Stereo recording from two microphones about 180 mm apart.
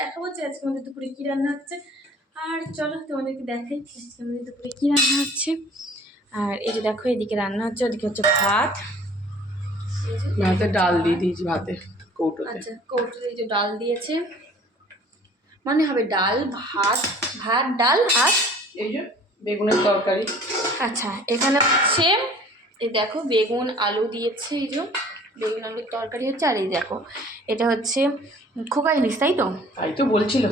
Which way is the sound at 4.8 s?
Centre (ahead or behind).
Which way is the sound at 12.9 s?
25° right (ahead or behind).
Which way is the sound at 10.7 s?
5° left (ahead or behind).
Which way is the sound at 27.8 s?
Centre (ahead or behind).